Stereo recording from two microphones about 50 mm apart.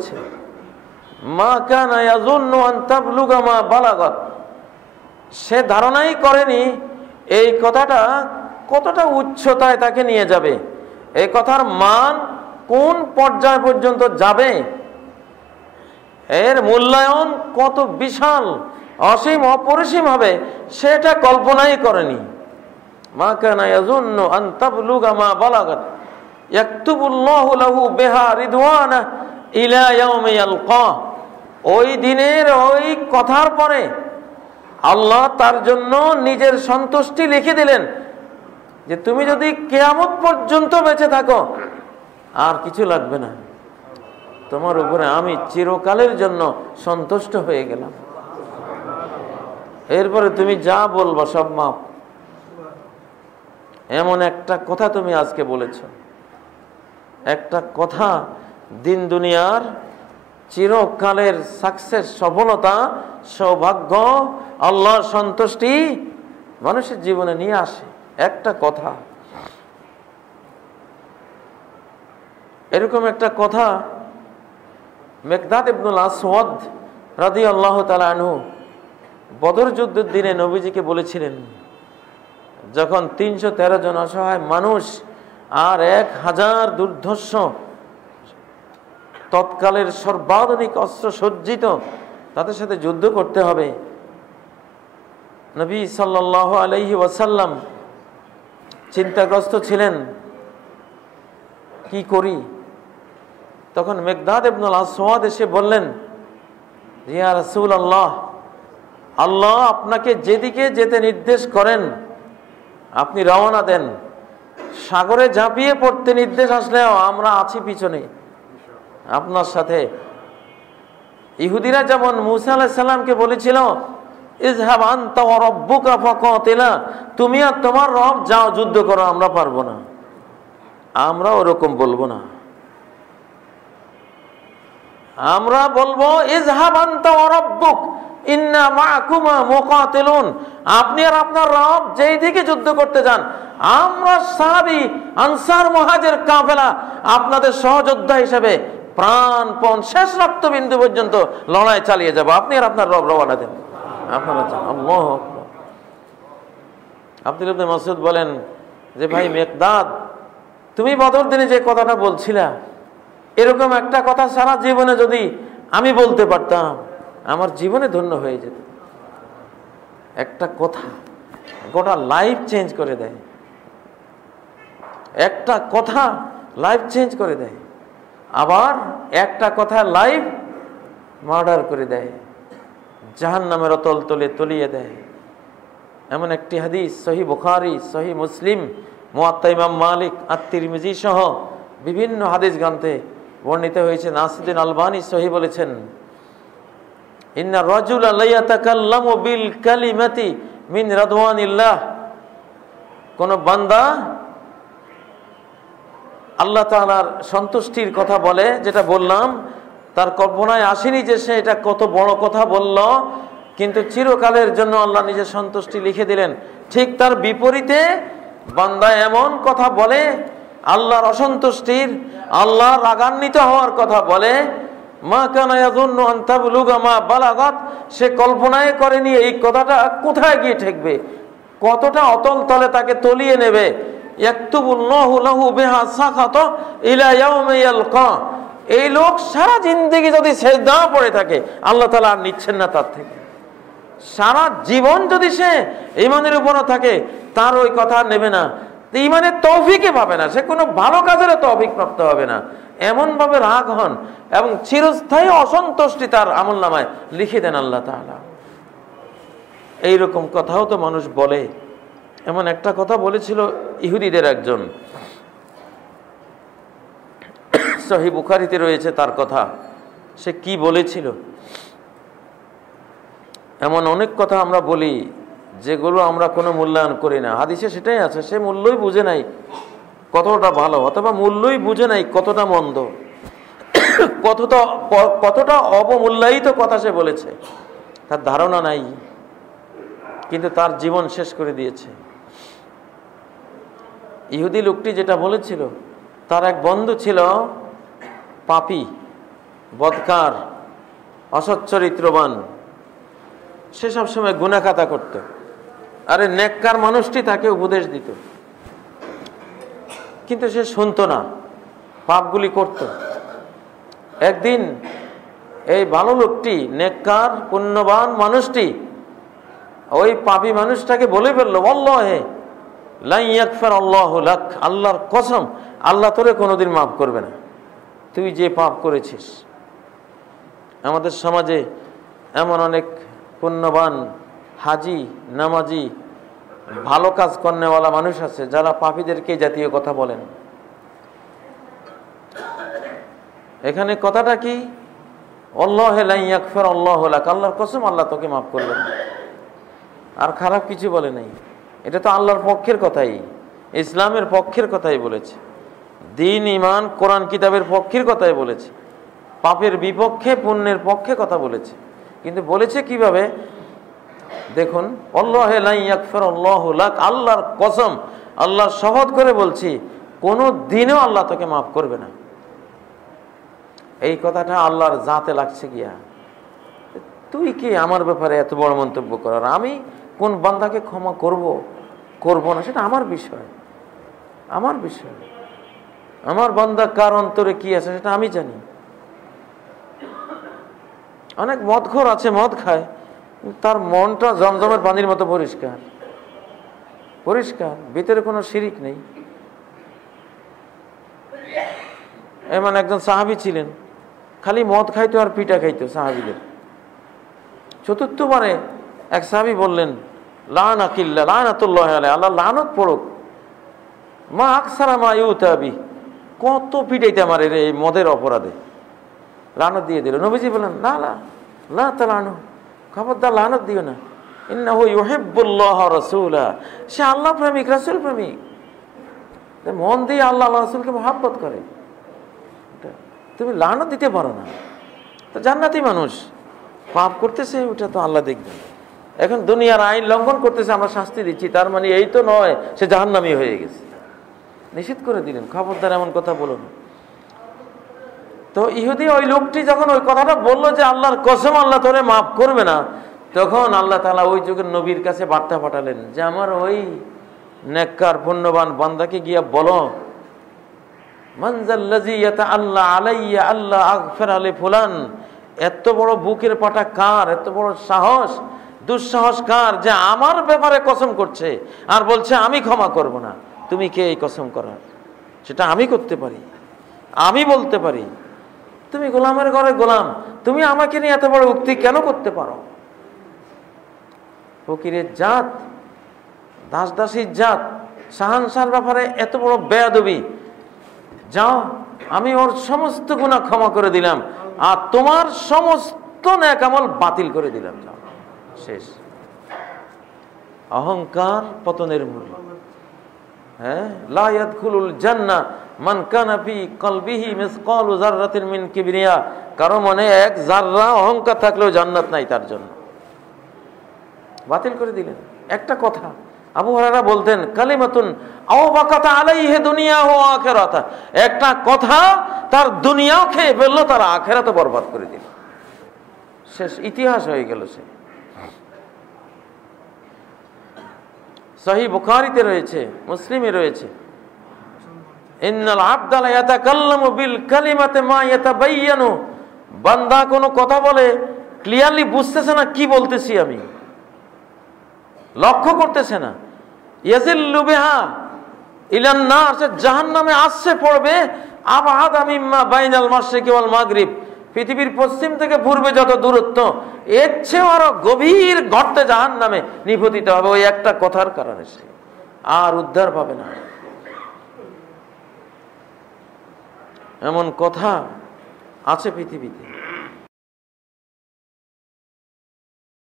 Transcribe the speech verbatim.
হচ্ছে মা কানা ইয়াযুন্নু আন তাবলুগা মা বালাগাত, সে ধারণাই করেনি এই কথাটা কতটা উচ্চতায় তাকে নিয়ে যাবে, এই কথার মান কোন পর্যায় পর্যন্ত যাবে, এর মূল্যায়ন কত বিশাল অসীম অপরিসীম হবে সেটা কল্পনাই করেনি। মা কানা ইয়াযুন্নু আন তাবলুগা মা বালাগাত ইয়াকতুবুল্লাহু লাহু বিহা রিদওয়ানা ইলা ইয়াউমি ইয়ালকা, ওই দিনের ওই কথার পরে আল্লাহ তার জন্য নিজের সন্তুষ্টি লিখে দিলেন যে তুমি যদি কিয়ামত পর্যন্ত বেঁচে থাকো আর কিছু লাগবে না, তোমার উপরে আমি চিরকালের জন্য সন্তুষ্ট হয়ে গেলাম, এরপরে তুমি যা বলবা সব মাপ। এমন একটা কথা তুমি আজকে বলেছ, একটা কথা দিন দুনিয়ার চিরকালের সাকসেস, সফলতা, সৌভাগ্য, আল্লাহর সন্তুষ্টি মানুষের জীবনে নিয়ে আসে একটা কথা। এরকম একটা কথা মিকদাদ ইবনুল আসওয়াদ রাদিয়াল্লাহু তাআলা আনহু বদর যুদ্ধের দিনে নবীজিকে বলেছিলেন, যখন তিনশো তেরো জন অসহায় মানুষ আর এক হাজার দুর্ধর্ষ তৎকালের সর্বাধুনিক অস্ত্র সজ্জিত তাদের সাথে যুদ্ধ করতে হবে, নবী সাল্লাল্লাহু আলাইহি ওয়াসাল্লাম চিন্তাগ্রস্ত ছিলেন কি করি। তখন মিকদাদ ইবনুল আসওয়াদ এসে বললেন, ইয়া রাসূলুল্লাহ, আল্লাহ আপনাকে যেদিকে যেতে নির্দেশ করেন আপনি রওনা দেন, সাগরে ঝাঁপিয়ে পড়তে নির্দেশ আসলেও আমরা আছি পিছনে আপনার সাথে। ইহুদিরা যেমন মুসা আলাইহিস সালামকে বলেছিল, ইযহাব আনতা ওয়া রাব্বুকা ফাকাতিলা, তুমি আর তোমার রব যাও যুদ্ধ করো, আমরা পারবো না, আমরা ওরকম বলবো না, আমরা বলবো ইযহাব আনতা ওয়া রাব্বুক ইন্না মাআকুমা মুকাতিলুন, আপনি আর আপনার রব যেই দিকে যুদ্ধ করতে যান আমরা সাহাবী আনসার মুহাজির কাফেলা আপনাদের সহযোদ্ধা হিসেবে প্রাণপণ শেষ রক্তবিন্দু পর্যন্ত লড়াই চালিয়ে যাব, আপনি আর আপনার রব রওনা দেন, আপনারা যান। আল্লাহু আকবার। আব্দুল্লাহ ইবনে মাসউদ বলেন যে ভাই মিকদাদ, তুমি বদর দিনে যে কথাটা বলছিলা এরকম একটা কথা সারা জীবনে যদি আমি বলতে পারতাম আমার জীবনে ধন্য হয়ে যেত। একটা কথা গোটা লাইফ চেঞ্জ করে দেয়, একটা কথা লাইফ চেঞ্জ করে দেয়, আবার একটা কথা লাইফ মার্ডার করে দেয়, জাহান্নামের অতল তলে তলিয়ে দেয়। এমন একটি হাদিস সহিহ বুখারী, সহিহ মুসলিম, মুয়াত্তা ইমাম মালিক, আত-তিরমিজি সহ বিভিন্ন হাদিস গ্রন্থে বর্ণিত হয়েছে। নাসিরুদ্দিন আলবানী সহিহ বলেছেন, ইন্না রাজুলা লা ইয়াতাকাল্লামু বিল কালিমাতি মিন রাদওয়ানিল্লাহ, কোন বান্দা আল্লাহ তাআলার সন্তুষ্টির কথা বলে, যেটা বললাম তার কল্পনায় আসেনি যে সে এটা কত বড় কথা বলল, কিন্তু চিরকালের জন্য আল্লাহ নিজের সন্তুষ্টি লিখে দিলেন। ঠিক তার বিপরীতে বান্দা এমন কথা বলে আল্লাহর অসন্তুষ্টির, আল্লাহর রাগান্বিত হওয়ার কথা বলে, মা কানা ইয়াযুন্নু আন তাবলুগা মা বালাগাত, সে কল্পনায় করেনি এই কথাটা কোথায় গিয়ে ঠেকবে, কতটা অতল তলে তাকে তলিয়ে নেবে। ইয়াকতুবুল্লাহু লাহু বিহা সাখাতা ইলা ইয়াউমি ইয়ালকা, এই লোক সারা জিন্দেগি যদি সেজদা পড়ে থাকে আল্লাহ তাআলা আর নিচ্ছেন না তার থেকে, সারা জীবন যদি সে ঈমানের উপরও থাকে তার ওই কথা নেবে না, ঈমানের তৌফিকই পাবে না, সে কোনো ভালো কাজের তৌফিক প্রাপ্ত হবে না, এমন ভাবে রাগ হন এবং চিরস্থায়ী অসন্তুষ্টি তার আমলনামায় লিখে দেন আল্লাহ তাআলা। এইরকম কথাও তো মানুষ বলে। এমন একটা কথা বলেছিল ইহুদিদের একজন, সহিহ বুখারীতে রয়েছে তার কথা, সে কি বলেছিল। এমন অনেক কথা আমরা বলি যেগুলো আমরা কোনো মূল্যায়ন করি না, হাদিসে সেটাই আছে, সে মূল্যই বুঝে নাই কতটা ভালো, অথবা মূল্যই বুঝে নাই কতটা মন্দ, কতটা কতটা অবমূল্যায়িত কথা সে বলেছে, তার ধারণা নাই, কিন্তু তার জীবন শেষ করে দিয়েছে। ইহুদি লোকটি যেটা বলেছিল, তার এক বন্ধু ছিল পাপী, বদকার, অসচ্চরিত্রবান, সে সবসময় গুনাহখাতা করত। আরে নেককার মানুষটি তাকে উপদেশ দিত, কিন্তু সে শুনতো না, পাপগুলি করত। একদিন এই ভালো লোকটি, নেককার পুণ্যবান মানুষটি ওই পাপী মানুষটাকে বলে ফেললো, ওয়াল্লাহি লা ইয়াগফিরাল্লাহু লাক, আল্লাহর কসম আল্লাহ তোরে কোনোদিন মাফ করবে না, তুই যে পাপ করেছিস। আমাদের সমাজে এমন অনেক পুণ্যবান, হাজি, নামাজি, ভালো কাজ করনেওয়ালা মানুষ আছে যারা পাপীদেরকে জাতীয় কথা বলেন। এখানে কথাটা কি? আল্লাহু লা ইয়াগফিরাল্লাহু লাক, আল্লাহর কসম আল্লাহ তোকে মাফ করবেন না। আর খারাপ কিছু বলে নাই, এটা তো আল্লাহর পক্ষের কথাই, ইসলামের পক্ষের কথাই বলেছে, দিন ইমান কোরআন কিতাবের পক্ষের কথাই বলেছে, পাপের বিপক্ষে পুণ্যের পক্ষে কথা বলেছে। কিন্তু বলেছে কিভাবে? দেখুন, আল্লাহু লা ইয়াগফিরাল্লাহু লাক, আল্লাহর কসম, আল্লাহর শপথ করে বলছি, কোনো দিনও আল্লাহ তোকে মাফ করবে না। এই কথাটা আল্লাহর জাতে লাগছে গিয়া। তুই কি আমার ব্যাপারে এত বড় মন্তব্য করার? আমি কোন বান্দাকে ক্ষমা করব করব না সেটা আমার বিষয়, আমার বিষয়। আমার বান্দা কার অন্তরে কি আছে সেটা আমি জানি। অনেক মদখোর আছে, মদ খায়, তার মনটা জমজমের পানির মতো পরিষ্কার পরিষ্কার, ভিতরে কোনো শিরিক নেই। এমন একজন সাহাবী ছিলেন, খালি মদ খাইতো আর পিঠা খাইতো সাহাবীদের। চতুর্থবারে এক সাহাবী বললেন, লানাকিল্লা লানাতুল্লাহি আলাইহি, আল্লাহ লানত পড়ুক, মা আকসারা মা ইউতাবি, কত পিটাইতে আমারে রে এই মদের অপরাধে, লানত দিয়ে দিল। নবীজি বললেন, না না লা তালানু, খবরদার লানত দিও না, ইন্নাহু ইউহিব্বুল্লাহ ওয়া রাসূলা, সে আল্লাহ প্রেমিক, রাসূল প্রেমিক, মন দিয়ে আল্লাহ রাসূলকে মহব্বত করে, তুমি লানত দিতে পারো না। তো জান্নাতি মানুষ পাপ করতেছে, ওটা তো আল্লাহ দেখবে। এখন দুনিয়ার আইন লঙ্ঘন করতেছে, আমরা শাস্তি দিচ্ছি, তার মানে এই তো নয় সে জাহান্নামী হয়ে গেছে। নিষেধ করে দিলেন, খবরদার এমন কথা বলো না। তো ইহুদি ওই লোকটি যখন ওই কথাটা বললো যে আল্লাহর কসম আল্লাহ তোরে মাফ করবে না, তখন আল্লাহ তাআলা ওই যুগের নবীর কাছে বার্তা পাঠালেন যে আমার ওই নেককার পুণ্যবান বান্দাকে গিয়া বলো, মানজাল্লাযী ইয়াতাআল্লা আলাইয়া আল্লা আগফিরা লি ফুলান, এত বড় বুকের পাটা কার, এত বড় সাহস, দুঃসাহস কার যে আমার ব্যাপারে কসম করছে আর বলছে আমি ক্ষমা করব না। তুমি কে এই কসম করার? সেটা আমি করতে পারি, আমি বলতে পারি। তুমি গোলামের ঘরে গোলাম, তুমি আমাকে নিয়ে এত বড় উক্তি কেন করতে পারো? ফকিরের জাত, দাস দাসীর জাত, শাহানশাহর ব্যাপারে এত বড় বেয়াদবি, যাও আমি ওর সমস্ত গুনাহ ক্ষমা করে দিলাম আর তোমার সমস্ত নেক আমল বাতিল করে দিলাম, যাও, শেষ। অহংকার পতনের মূল। হ্যাঁ, লা ইয়াদখুলুল জান্নাহ মান কানা ফি কলবিহি মিসকালু যাররাতিন মিন কিবরিয়া, কারো মনে এক যাররা অহংকার থাকলেও জান্নাত নাই তার জন্য, বাতিল করে দিলেন। একটা কথা আবু হুরায়রা বলতেন, কালিমাতুন আও বাকাতা আলাইহি দুনিয়া ওয়া আখিরাতা, একটা কথা তার দুনিয়াও খেয়ে ফেললো, তার আখিরাতও বরবাদ করে দিল, শেষ, ইতিহাস হয়ে গেল সে। সহিহ বুখারীতে রয়েছে, মুসলিমে রয়েছে, ইন্নাল আবদা লা ইয়াতাকাল্লামু বিল কালিমাতি মা ইয়াতাবায়্যানু, বান্দা কোনো কথা বলে ক্লিয়ারলি বুঝতেছে না কি বলতেছি আমি, লক্ষ্য করতেছে না, ইয়াজিল্লু বিহা ইলান নার, সে জাহান্নামে আসছে পড়বে, আবআদা মিম্মা বাইনাল মাশরিকি ওয়াল মাগরিব, পৃথিবীর পশ্চিম থেকে পূর্বে যত দূরত্ব, এর চেয়ে আরো গভীর গর্তে জাহান্নামে নিপতিত হবে ওই একটা কথার কারণে, সে আর উদ্ধার পাবে না। এমন কথা আছে পৃথিবীতে।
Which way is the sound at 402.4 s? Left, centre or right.
Centre.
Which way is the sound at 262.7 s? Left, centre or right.
Centre.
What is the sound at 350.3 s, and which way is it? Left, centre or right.
A man's voice, centre.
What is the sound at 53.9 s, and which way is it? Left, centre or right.
A man's voice, centre.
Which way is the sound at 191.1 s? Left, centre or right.
Centre.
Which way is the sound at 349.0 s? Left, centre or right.
Centre.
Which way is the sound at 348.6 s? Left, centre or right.
Left.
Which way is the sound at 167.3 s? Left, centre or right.
Centre.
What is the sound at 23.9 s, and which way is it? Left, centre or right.
A man's voice, left.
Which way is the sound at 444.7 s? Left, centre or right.
Centre.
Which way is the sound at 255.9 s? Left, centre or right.
Centre.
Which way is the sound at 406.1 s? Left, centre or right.
Left.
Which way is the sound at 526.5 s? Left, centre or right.
Left.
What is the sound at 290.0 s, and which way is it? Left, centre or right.
A man's voice, centre.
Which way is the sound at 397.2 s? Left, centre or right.
Left.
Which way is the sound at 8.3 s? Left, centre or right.
Centre.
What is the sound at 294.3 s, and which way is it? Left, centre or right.
A man's voice, centre.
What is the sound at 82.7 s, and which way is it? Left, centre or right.
A man's voice, centre.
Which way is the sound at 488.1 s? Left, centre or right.
Centre.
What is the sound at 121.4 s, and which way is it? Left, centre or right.
A man's voice, left.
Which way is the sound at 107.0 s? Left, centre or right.
Left.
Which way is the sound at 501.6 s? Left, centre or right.
Centre.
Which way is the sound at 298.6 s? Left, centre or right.
Centre.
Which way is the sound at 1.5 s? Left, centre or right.
Left.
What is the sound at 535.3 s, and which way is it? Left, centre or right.
A man's voice, centre.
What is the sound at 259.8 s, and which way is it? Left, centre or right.
A man's voice, centre.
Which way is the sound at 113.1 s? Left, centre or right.
Left.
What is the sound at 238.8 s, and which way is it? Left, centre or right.
A woman's voice, centre.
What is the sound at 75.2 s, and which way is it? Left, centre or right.
A man's voice, left.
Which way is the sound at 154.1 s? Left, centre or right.
Centre.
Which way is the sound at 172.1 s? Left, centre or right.
Centre.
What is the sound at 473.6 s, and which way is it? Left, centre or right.
A man's voice, centre.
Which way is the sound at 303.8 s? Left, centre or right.
Centre.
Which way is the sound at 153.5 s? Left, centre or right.
Centre.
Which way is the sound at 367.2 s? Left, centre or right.
Centre.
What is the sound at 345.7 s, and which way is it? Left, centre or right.
A man's voice, centre.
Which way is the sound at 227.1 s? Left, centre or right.
Centre.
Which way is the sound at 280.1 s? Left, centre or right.
Left.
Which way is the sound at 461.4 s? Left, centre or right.
Centre.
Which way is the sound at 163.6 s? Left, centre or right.
Left.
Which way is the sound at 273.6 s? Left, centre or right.
Centre.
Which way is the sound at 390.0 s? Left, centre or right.
Centre.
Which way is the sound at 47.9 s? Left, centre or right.
Centre.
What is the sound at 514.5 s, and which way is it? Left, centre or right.
A man's voice, centre.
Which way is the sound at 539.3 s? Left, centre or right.
Centre.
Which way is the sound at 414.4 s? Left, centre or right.
Left.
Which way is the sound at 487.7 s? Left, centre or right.
Centre.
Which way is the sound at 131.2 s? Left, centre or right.
Centre.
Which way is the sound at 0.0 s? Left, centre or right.
Left.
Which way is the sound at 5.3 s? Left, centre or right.
Left.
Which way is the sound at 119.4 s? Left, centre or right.
Centre.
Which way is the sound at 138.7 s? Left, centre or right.
Left.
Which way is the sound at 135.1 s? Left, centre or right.
Left.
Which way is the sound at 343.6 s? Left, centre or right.
Centre.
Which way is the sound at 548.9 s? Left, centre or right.
Left.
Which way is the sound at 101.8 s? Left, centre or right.
Left.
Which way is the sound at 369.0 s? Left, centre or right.
Left.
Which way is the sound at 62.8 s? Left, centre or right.
Centre.